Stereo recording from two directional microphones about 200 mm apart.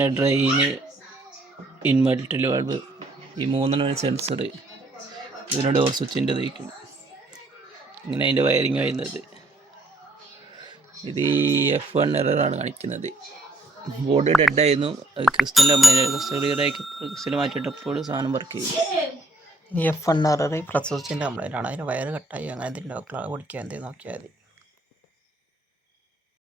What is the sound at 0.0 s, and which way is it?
Speech, 10° right (ahead or behind).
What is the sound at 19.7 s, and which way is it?
Speech, 10° left (ahead or behind).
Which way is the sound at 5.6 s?
25° right (ahead or behind).